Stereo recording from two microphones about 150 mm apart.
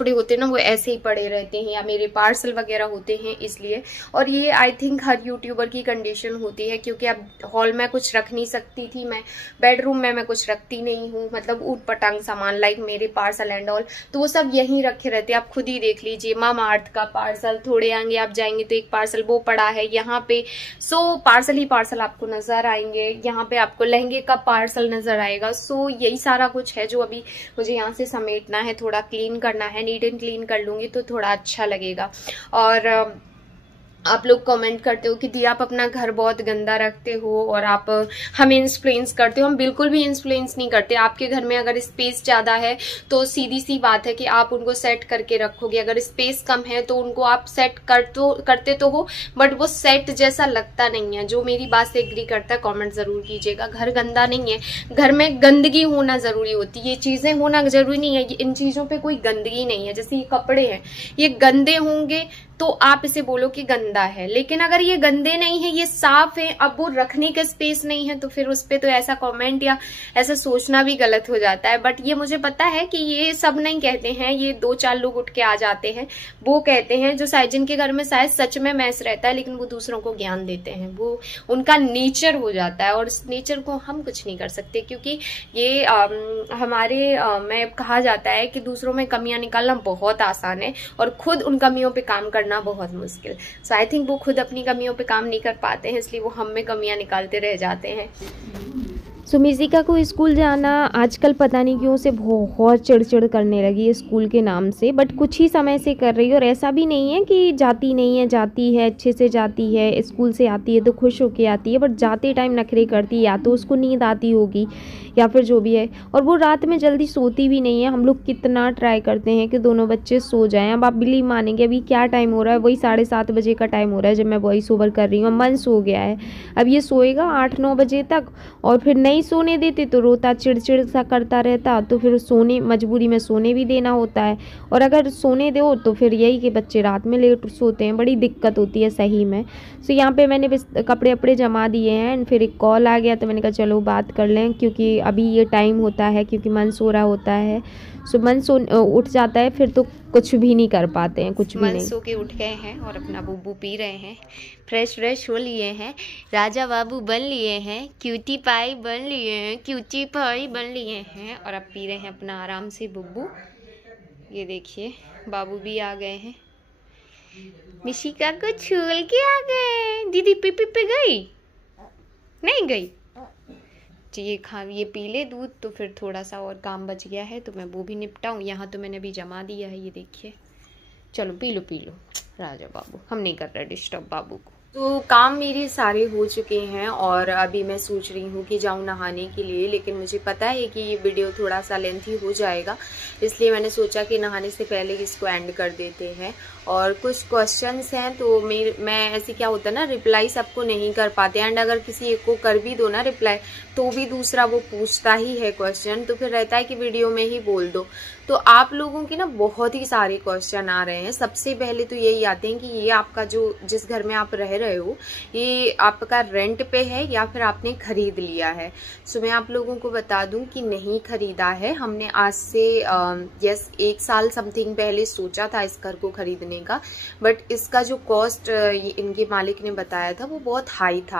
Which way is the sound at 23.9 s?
10° right (ahead or behind).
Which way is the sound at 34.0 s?
25° left (ahead or behind).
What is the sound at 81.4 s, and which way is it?
A woman's voice, 5° left (ahead or behind).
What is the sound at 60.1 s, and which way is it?
A woman's voice, 15° left (ahead or behind).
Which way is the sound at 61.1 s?
Centre (ahead or behind).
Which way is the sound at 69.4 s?
10° left (ahead or behind).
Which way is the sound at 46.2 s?
5° left (ahead or behind).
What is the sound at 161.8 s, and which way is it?
A woman's voice, 5° right (ahead or behind).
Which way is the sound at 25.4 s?
15° left (ahead or behind).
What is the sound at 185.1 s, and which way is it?
A woman's voice, 10° left (ahead or behind).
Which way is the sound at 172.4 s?
5° left (ahead or behind).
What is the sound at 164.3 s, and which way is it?
A woman's voice, centre (ahead or behind).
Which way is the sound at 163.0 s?
15° left (ahead or behind).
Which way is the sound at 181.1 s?
25° left (ahead or behind).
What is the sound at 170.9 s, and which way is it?
Speech, 10° left (ahead or behind).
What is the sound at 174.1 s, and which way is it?
A woman's voice, centre (ahead or behind).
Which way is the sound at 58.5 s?
20° left (ahead or behind).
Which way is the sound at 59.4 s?
5° left (ahead or behind).